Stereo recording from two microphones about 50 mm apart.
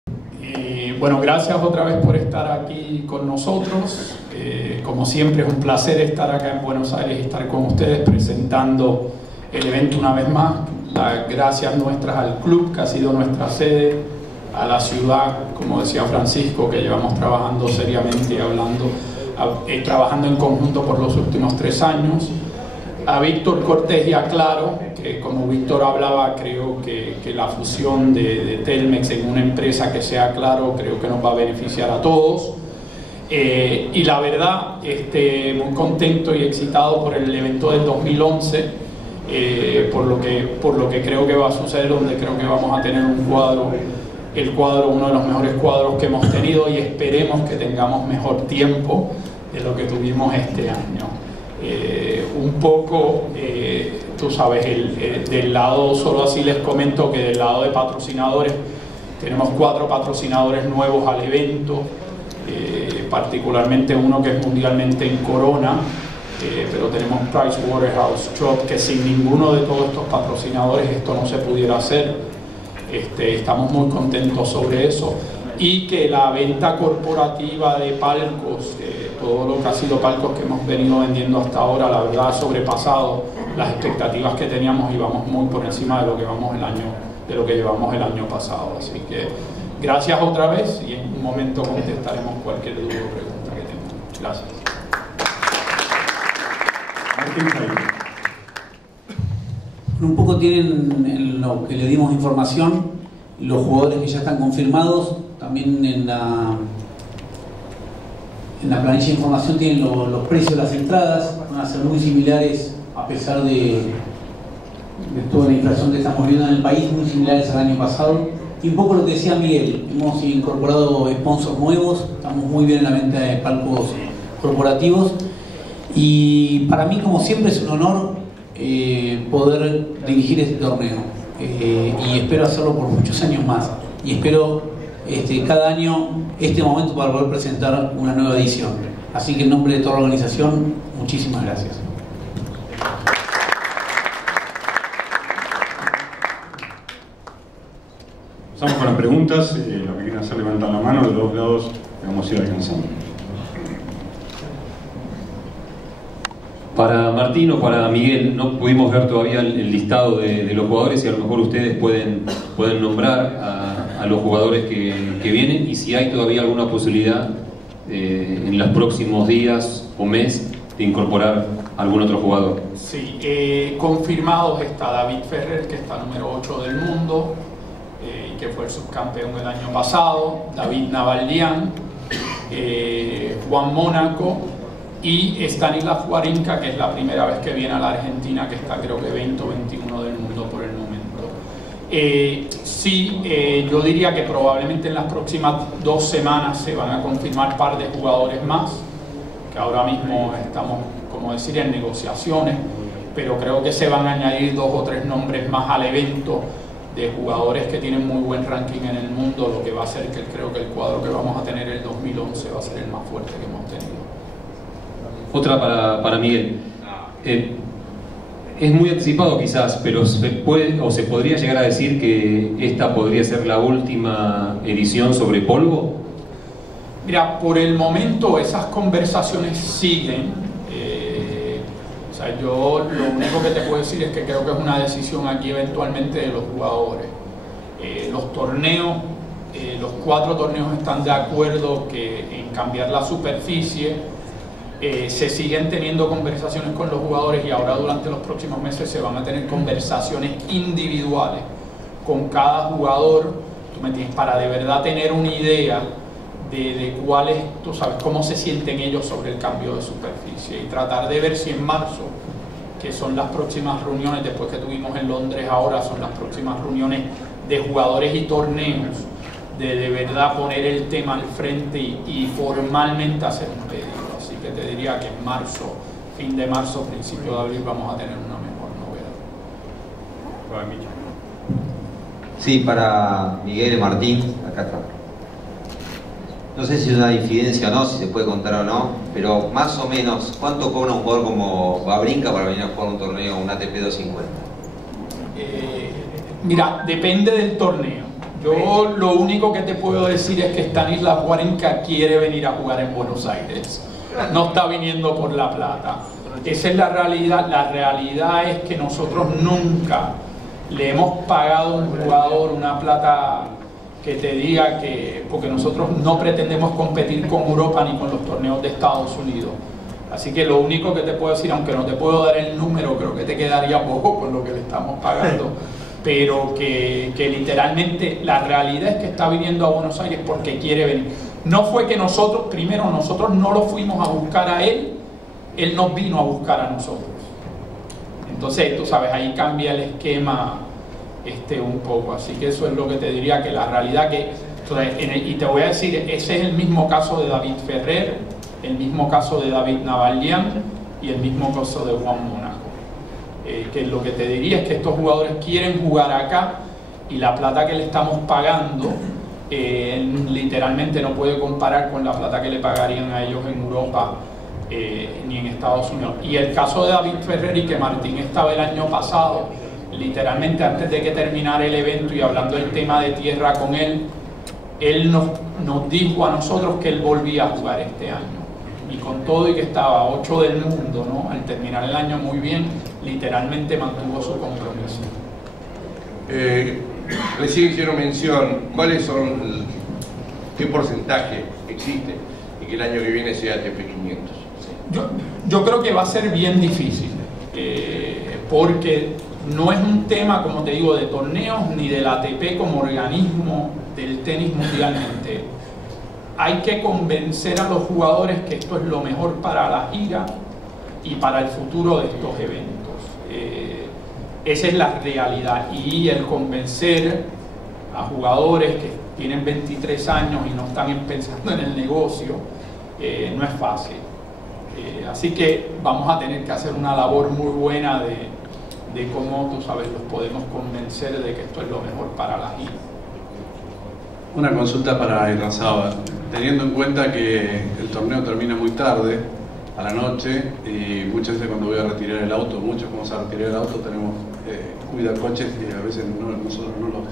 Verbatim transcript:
Eh, bueno, gracias otra vez por estar aquí con nosotros. Eh, como siempre es un placer estar acá en Buenos Aires y estar con ustedes presentando el evento una vez más. Las gracias nuestras al club, que ha sido nuestra sede, a la ciudad, como decía Francisco, que llevamos trabajando seriamente y hablando, eh, trabajando en conjunto por los últimos tres años. A Víctor Cortés y a Claro, que como Víctor hablaba, creo que, que la fusión de, de Telmex en una empresa que sea Claro, creo que nos va a beneficiar a todos. Eh, y la verdad, este, muy contento y excitado por el evento del dos mil once, eh, por, lo que, por lo que creo que va a suceder, donde creo que vamos a tener un cuadro, el cuadro, uno de los mejores cuadros que hemos tenido, y esperemos que tengamos mejor tiempo de lo que tuvimos este año. Eh, un poco, eh, tú sabes, el, el, del lado, solo así les comento que del lado de patrocinadores, tenemos cuatro patrocinadores nuevos al evento, eh, particularmente uno que es mundialmente en Corona, eh, pero tenemos PricewaterhouseCoopers, que sin ninguno de todos estos patrocinadores esto no se pudiera hacer. Este, estamos muy contentos sobre eso, y que la venta corporativa de palcos, eh, todo lo que ha sido palcos que hemos venido vendiendo hasta ahora, la verdad ha sobrepasado las expectativas que teníamos y vamos muy por encima de lo que vamos el año, de lo que llevamos el año pasado. Así que gracias otra vez, y en un momento contestaremos cualquier duda o pregunta que tengan. Gracias. Un poco tienen en lo que le dimos información los jugadores que ya están confirmados. También en la, en la planilla de información tienen lo, los precios de las entradas. Van a ser muy similares, a pesar de, de toda la inflación que estamos viendo en el país, muy similares al año pasado. Y un poco lo que decía Miguel, hemos incorporado sponsors nuevos, estamos muy bien en la venta de palcos corporativos, y para mí, como siempre, es un honor eh, poder dirigir este torneo, eh, y espero hacerlo por muchos años más, y espero este, cada año este momento para poder presentar una nueva edición. Así que en nombre de toda la organización, muchísimas gracias. Empezamos con las preguntas. Eh, lo que quieran hacer, levantan la mano, de los dos lados vamos a ir alcanzando. Para Martín o para Miguel, no pudimos ver todavía el, el listado de, de los jugadores, y a lo mejor ustedes pueden, pueden nombrar a, a los jugadores que, que vienen, y si hay todavía alguna posibilidad eh, en los próximos días o mes de incorporar algún otro jugador. Sí, eh, confirmados está David Ferrer, que está número ocho del mundo, eh, que fue el subcampeón el año pasado, David Navaldian, eh, Juan Mónaco, y Stanislas Wawrinka, que es la primera vez que viene a la Argentina, que está creo que veinte o veintiuno del mundo por el momento. Eh, sí, eh, yo diría que probablemente en las próximas dos semanas se van a confirmar un par de jugadores más, que ahora mismo estamos, como decir, en negociaciones, pero creo que se van a añadir dos o tres nombres más al evento de jugadores que tienen muy buen ranking en el mundo, lo que va a hacer que creo que el cuadro que vamos a tener el dos mil once va a ser el más fuerte que hemos tenido. Otra para, para Miguel. Eh, es muy anticipado quizás, pero se puede o se podría llegar a decir que esta podría ser la última edición sobre polvo. Mira, por el momento esas conversaciones siguen. Eh, o sea, yo lo único que te puedo decir es que creo que es una decisión aquí eventualmente de los jugadores. Eh, los torneos, eh, los cuatro torneos están de acuerdo que en cambiar la superficie. Eh, se siguen teniendo conversaciones con los jugadores y ahora durante los próximos meses se van a tener conversaciones individuales con cada jugador, ¿tú me entiendes? Para de verdad tener una idea de, de cuál es, tú sabes, cómo se sienten ellos sobre el cambio de superficie y tratar de ver si en marzo, que son las próximas reuniones después que tuvimos en Londres ahora, son las próximas reuniones de jugadores y torneos, de de verdad poner el tema al frente y, y formalmente hacer un pedido. Así que te diría que en marzo, fin de marzo, principio de abril vamos a tener una mejor novedad. Sí, para Miguel Martín, acá atrás. No sé si es una difidencia o no, si se puede contar o no, pero más o menos, ¿cuánto cobra un jugador como Wawrinka para venir a jugar un torneo, un A T P doscientos cincuenta? Eh, mira, depende del torneo. Yo lo único que te puedo decir es que Stanislas Wawrinka quiere venir a jugar en Buenos Aires. No está viniendo por la plata. Esa es la realidad. La realidad es que nosotros nunca le hemos pagado a un jugador una plata que te diga que, porque nosotros no pretendemos competir con Europa ni con los torneos de Estados Unidos. Así que lo único que te puedo decir, aunque no te puedo dar el número, creo que te quedaría poco con lo que le estamos pagando, pero que, que literalmente la realidad es que está viniendo a Buenos Aires porque quiere venir. No fue que nosotros, primero nosotros no lo fuimos a buscar a él, él nos vino a buscar a nosotros. Entonces, tú sabes, ahí cambia el esquema este, un poco. Así que eso es lo que te diría, que la realidad que... Entonces, en el, y te voy a decir, ese es el mismo caso de David Ferrer, el mismo caso de David Navalian y el mismo caso de Juan Mónaco. Eh, que lo que te diría es que estos jugadores quieren jugar acá y la plata que le estamos pagando eh, literalmente no puede comparar con la plata que le pagarían a ellos en Europa eh, ni en Estados Unidos. Y el caso de David Ferrer y que Martín estaba el año pasado, literalmente antes de que terminara el evento y hablando del tema de tierra con él, él nos, nos dijo a nosotros que él volvía a jugar este año. Y con todo y que estaba ocho del mundo, ¿no? Al terminar el año muy bien, literalmente mantuvo su compromiso. Eh, recién hicieron mención, ¿cuáles son, qué porcentaje existe y que el año que viene sea A T P quinientos? Yo, yo creo que va a ser bien difícil, eh, porque no es un tema, como te digo, de torneos ni del A T P como organismo del tenis mundialmente. Hay que convencer a los jugadores que esto es lo mejor para la gira y para el futuro de estos eventos. Eh, esa es la realidad. Y el convencer a jugadores que tienen veintitrés años y no están pensando en el negocio eh, no es fácil. Eh, así que vamos a tener que hacer una labor muy buena de, de cómo, tú sabes, los podemos convencer de que esto es lo mejor para la gira. Una consulta para Irrazábal. Teniendo en cuenta que el torneo termina muy tarde, a la noche, y muchas veces cuando voy a retirar el auto, muchos vamos a retirar el auto, tenemos eh, cuidacoches y a veces no, nosotros no los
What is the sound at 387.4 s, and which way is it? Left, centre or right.
Speech, right.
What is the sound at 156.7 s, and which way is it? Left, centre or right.
A man's voice, right.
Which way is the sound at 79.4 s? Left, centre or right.
Right.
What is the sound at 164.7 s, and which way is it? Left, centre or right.
A man's voice, right.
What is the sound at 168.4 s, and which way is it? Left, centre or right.
A man's voice, right.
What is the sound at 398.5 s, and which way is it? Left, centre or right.
Speech, right.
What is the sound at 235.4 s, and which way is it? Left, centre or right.
A man's voice, right.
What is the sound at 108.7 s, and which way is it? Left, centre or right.
A man's voice, right.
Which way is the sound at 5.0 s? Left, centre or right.
Right.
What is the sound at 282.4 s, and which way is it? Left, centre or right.
A man's voice, right.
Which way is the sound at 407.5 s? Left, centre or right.
Centre.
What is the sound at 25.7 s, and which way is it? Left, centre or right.
A man's voice, right.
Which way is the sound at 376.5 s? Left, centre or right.
Right.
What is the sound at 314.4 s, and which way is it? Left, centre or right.
A man's voice, right.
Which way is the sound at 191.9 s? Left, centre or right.
Right.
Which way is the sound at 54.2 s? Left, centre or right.
Right.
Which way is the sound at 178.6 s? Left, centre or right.
Centre.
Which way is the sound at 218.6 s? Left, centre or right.
Right.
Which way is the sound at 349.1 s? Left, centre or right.
Right.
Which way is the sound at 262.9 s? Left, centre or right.
Right.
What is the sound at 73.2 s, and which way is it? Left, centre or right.
A man's voice, right.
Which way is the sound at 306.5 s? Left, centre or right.
Right.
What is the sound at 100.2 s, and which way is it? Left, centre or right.
A man's voice, right.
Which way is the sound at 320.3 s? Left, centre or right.
Right.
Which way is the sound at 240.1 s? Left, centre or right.
Right.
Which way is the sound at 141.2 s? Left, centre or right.
Right.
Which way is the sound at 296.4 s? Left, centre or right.
Right.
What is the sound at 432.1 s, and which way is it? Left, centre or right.
A man's voice, right.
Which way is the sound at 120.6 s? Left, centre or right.
Right.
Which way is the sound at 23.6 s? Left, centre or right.
Right.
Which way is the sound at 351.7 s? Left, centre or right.
Right.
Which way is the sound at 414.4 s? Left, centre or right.
Right.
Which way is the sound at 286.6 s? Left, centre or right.
Right.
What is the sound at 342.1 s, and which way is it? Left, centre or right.
Speech, right.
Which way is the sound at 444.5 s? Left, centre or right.
Right.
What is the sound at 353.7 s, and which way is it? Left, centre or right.
A man's voice, right.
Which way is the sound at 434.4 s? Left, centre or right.
Right.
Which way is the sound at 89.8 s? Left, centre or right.
Right.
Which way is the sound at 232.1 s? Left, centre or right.
Right.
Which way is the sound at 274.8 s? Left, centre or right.
Right.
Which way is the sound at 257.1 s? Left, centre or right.
Right.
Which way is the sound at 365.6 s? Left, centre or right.
Right.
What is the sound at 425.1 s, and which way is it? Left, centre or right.
A man's voice, right.